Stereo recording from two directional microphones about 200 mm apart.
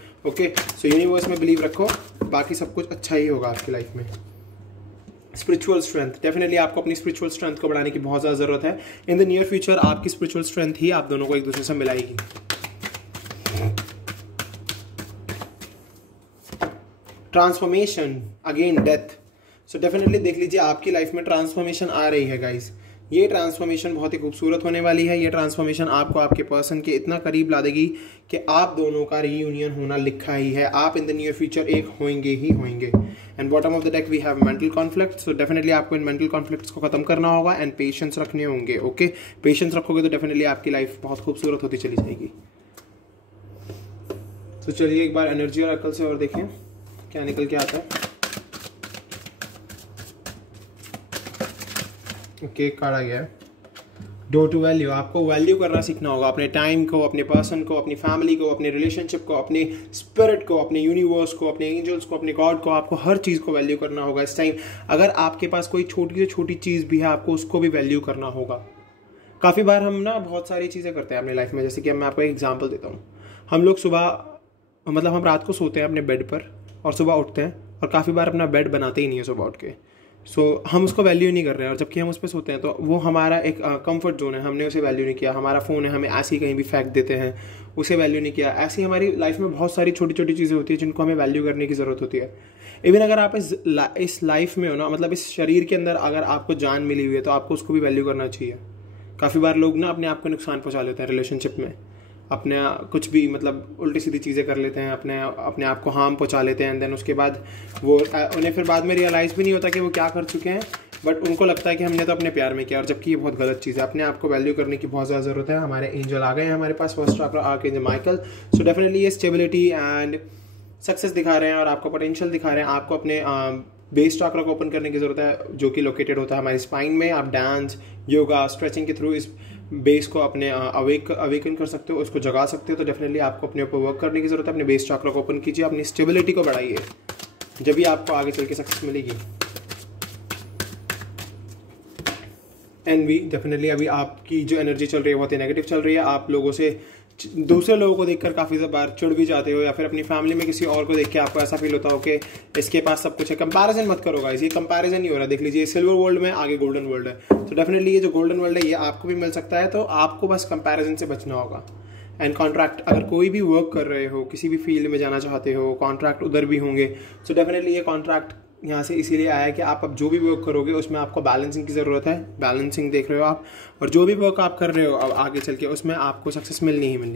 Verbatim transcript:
Okay, सो universe में believe रखो, बाकी सब कुछ अच्छा ही होगा आपकी लाइफ में। स्पिरिचुअल स्ट्रेंथ, डेफिनेटली आपको अपनी स्पिरिचुअल स्ट्रेंथ को बढ़ाने की बहुत ज़्यादा ज़रूरत है। इन द नियर फ्यूचर आपकी स्पिरिचुअल स्ट्रेंथ ही आप दोनों को एक दूसरे से मिलाएगी। Transformation, again death. So definitely देख लीजिए आपकी लाइफ में ट्रांसफॉर्मेशन आ रही है गाइस। ये ट्रांसफॉर्मेशन बहुत ही खूबसूरत होने वाली है। ये ट्रांसफॉर्मेशन आपको आपके पर्सन के इतना करीब ला देगी कि आप दोनों का रीयूनियन होना लिखा ही है। आप इन द नियर फ्यूचर एक होंगे ही होंगे। And bottom of the deck we have mental conflict. So definitely आपको इन मेंटल कॉन्फ्लिक्ट्स को खत्म करना होगा एंड पेशेंस रखने होंगे। ओके, पेशेंस रखोगे तो डेफिनेटली आपकी लाइफ बहुत खूबसूरत होती चली जाएगी। तो चलिए एक बार एनर्जी और अकल से और देखें क्या निकल के आता है। ओके, कार्ड आ गया है डोर टू वैल्यू। आपको वैल्यू करना सीखना होगा अपने टाइम को, अपने पर्सन को, अपनी फैमिली को, अपने रिलेशनशिप को, अपने स्पिरिट को, अपने यूनिवर्स को, अपने एंजल्स को, अपने गॉड को। आपको हर चीज़ को वैल्यू करना होगा इस टाइम। अगर आपके पास कोई छोटी से छोटी चीज़ भी है आपको उसको भी वैल्यू करना होगा। काफ़ी बार हम ना बहुत सारी चीज़ें करते हैं अपनी लाइफ में, जैसे कि मैं आपको एक एग्जाम्पल देता हूँ। हम लोग सुबह मतलब हम रात को सोते हैं अपने बेड पर और सुबह उठते हैं और काफ़ी बार अपना बेड बनाते ही नहीं है सुबह उठ के। सो so, हम उसको वैल्यू नहीं कर रहे हैं और जबकि हम उस पर सोते हैं तो वो हमारा एक कंफर्ट जोन है, हमने उसे वैल्यू नहीं किया। हमारा फ़ोन है, हमें ऐसे ही कहीं भी फेंक देते हैं, उसे वैल्यू नहीं किया। ऐसी हमारी लाइफ में बहुत सारी छोटी छोटी चीज़ें होती है जिनको हमें वैल्यू करने की ज़रूरत होती है। इवन अगर आप इस इस लाइफ में हो ना, मतलब इस शरीर के अंदर अगर आपको जान मिली हुई है तो आपको उसको भी वैल्यू करना चाहिए। काफ़ी बार लोग ना अपने आप को नुकसान पहुँचा लेते हैं रिलेशनशिप में, अपने कुछ भी मतलब उल्टी सीधी चीज़ें कर लेते हैं, अपने अपने आप को हार्म पहुंचा लेते हैं। एंड देन उसके बाद वो उन्हें फिर बाद में रियलाइज़ भी नहीं होता कि वो क्या कर चुके हैं, बट उनको लगता है कि हमने तो अपने प्यार में किया, और जबकि ये बहुत गलत चीज़ है। अपने आप को वैल्यू करने की बहुत ज़्यादा ज़रूरत है। हमारे एंजल आ गए हैं हमारे पास, फर्स्ट चक्र आर्कएंजल माइकल। सो डेफिनेटली ये स्टेबिलिटी एंड सक्सेस दिखा रहे हैं और आपको पोटेंशियल दिखा रहे हैं। आपको अपने बेस चक्र को ओपन करने की ज़रूरत है जो कि लोकेटेड होता है हमारी स्पाइन में। आप डांस, योगा, स्ट्रेचिंग के थ्रू इस बेस को अपने अवेक अवेकन कर सकते हो, उसको जगा सकते हो। तो डेफिनेटली आपको अपने ऊपर वर्क करने की ज़रूरत है। अपने बेस चक्र को ओपन कीजिए, अपनी स्टेबिलिटी को बढ़ाइए, जब भी आपको आगे चल के सक्सेस मिलेगी। एनवी, डेफिनेटली अभी आपकी जो एनर्जी चल रही है बहुत ही नेगेटिव चल रही है। आप लोगों से, दूसरे लोगों को देखकर काफ़ी बार चिढ़ भी जाते हो, या फिर अपनी फैमिली में किसी और को देख के आपको ऐसा फील होता हो कि इसके पास सब कुछ है। कंपैरिजन मत करो गाइस, ये कंपैरिजन नहीं हो रहा। देख लीजिए सिल्वर वर्ल्ड में, आगे गोल्डन वर्ल्ड है। तो डेफिनेटली ये जो गोल्डन वर्ल्ड है ये आपको भी मिल सकता है। तो आपको बस कंपैरिजन से बचना होगा। एंड कॉन्ट्रैक्ट, अगर कोई भी वर्क कर रहे हो, किसी भी फील्ड में जाना चाहते हो, कॉन्ट्रैक्ट उधर भी होंगे। सो डेफिनेटली ये कॉन्ट्रैक्ट यहाँ से इसीलिए आया है कि आप अब जो भी वर्क करोगे उसमें आपको बैलेंसिंग की ज़रूरत है। बैलेंसिंग देख रहे हो आप, और जो भी वर्क आप कर रहे हो अब आगे चल के उसमें आपको सक्सेस मिलनी ही मिलनी।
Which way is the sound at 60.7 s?
40° left (ahead or behind).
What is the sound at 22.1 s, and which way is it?
A man's voice, 45° left (ahead or behind).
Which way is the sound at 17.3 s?
45° left (ahead or behind).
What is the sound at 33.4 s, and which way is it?
A man's voice, 50° left (ahead or behind).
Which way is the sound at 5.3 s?
40° left (ahead or behind).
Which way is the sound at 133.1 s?
45° left (ahead or behind).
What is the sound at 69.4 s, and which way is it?
Speech, 40° left (ahead or behind).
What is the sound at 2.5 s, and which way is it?
Speech, 50° left (ahead or behind).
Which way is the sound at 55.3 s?
40° left (ahead or behind).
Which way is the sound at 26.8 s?
55° left (ahead or behind).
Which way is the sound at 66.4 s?
45° left (ahead or behind).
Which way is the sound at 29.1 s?
45° left (ahead or behind).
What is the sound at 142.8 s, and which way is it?
Speech, 40° left (ahead or behind).